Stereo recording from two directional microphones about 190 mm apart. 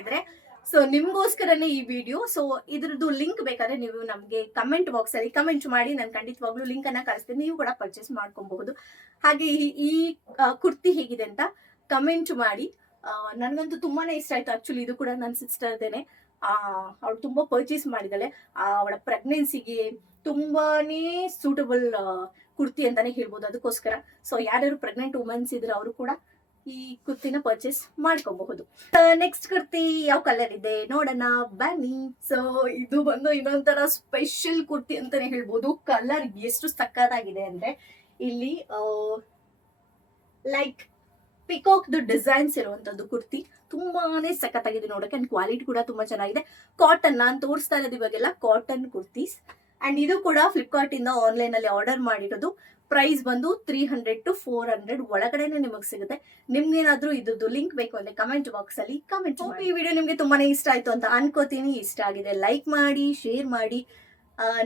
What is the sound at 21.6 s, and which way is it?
Speech, 20° left (ahead or behind).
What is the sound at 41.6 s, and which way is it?
Speech, 10° left (ahead or behind).